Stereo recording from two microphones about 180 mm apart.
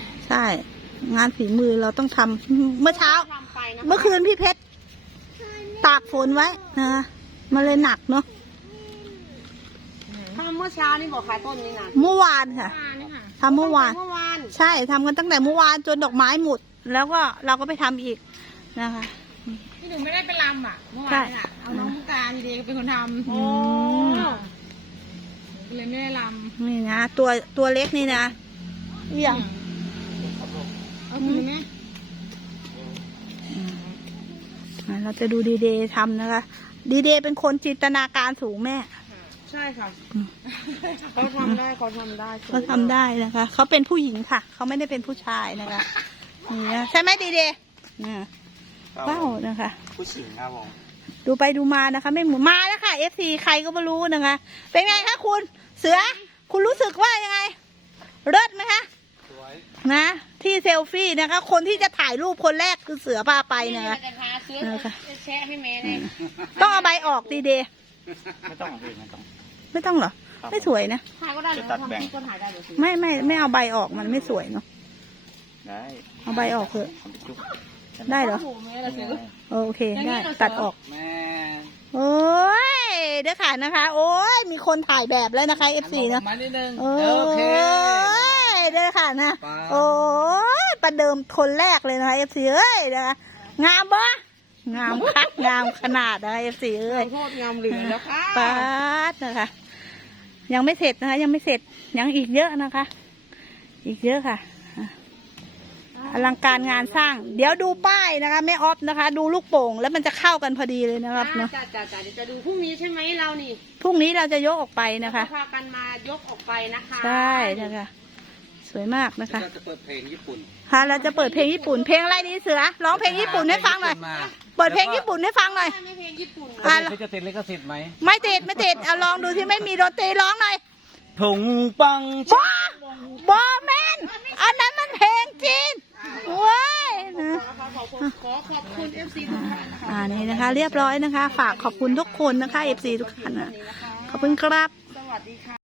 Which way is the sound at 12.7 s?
70° right (ahead or behind).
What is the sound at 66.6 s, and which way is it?
Speech, 5° right (ahead or behind).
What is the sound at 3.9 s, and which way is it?
A woman's voice, 20° right (ahead or behind).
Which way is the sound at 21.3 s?
70° right (ahead or behind).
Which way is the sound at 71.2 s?
35° right (ahead or behind).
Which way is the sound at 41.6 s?
55° left (ahead or behind).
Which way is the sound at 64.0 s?
40° right (ahead or behind).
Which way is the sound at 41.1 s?
60° left (ahead or behind).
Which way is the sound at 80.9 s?
40° right (ahead or behind).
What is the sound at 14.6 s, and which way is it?
A woman's voice, 20° right (ahead or behind).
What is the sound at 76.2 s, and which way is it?
Speech, 10° right (ahead or behind).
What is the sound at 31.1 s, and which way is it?
Speech, 65° right (ahead or behind).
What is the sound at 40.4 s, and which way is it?
Speech, 65° right (ahead or behind).